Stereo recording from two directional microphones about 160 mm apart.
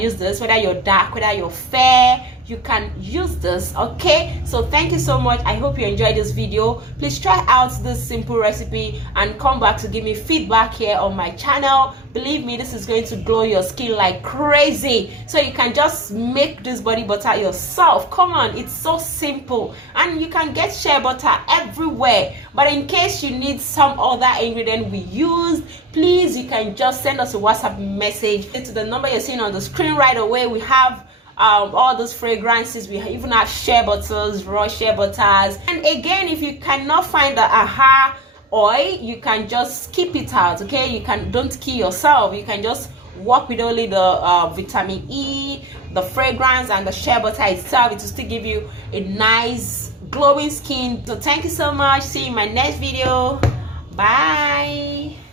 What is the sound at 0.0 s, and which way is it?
A woman's voice, 30° right (ahead or behind).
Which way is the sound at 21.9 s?
25° right (ahead or behind).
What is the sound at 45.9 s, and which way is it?
A woman's voice, 25° right (ahead or behind).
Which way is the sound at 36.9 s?
25° right (ahead or behind).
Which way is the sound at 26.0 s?
30° right (ahead or behind).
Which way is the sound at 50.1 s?
30° right (ahead or behind).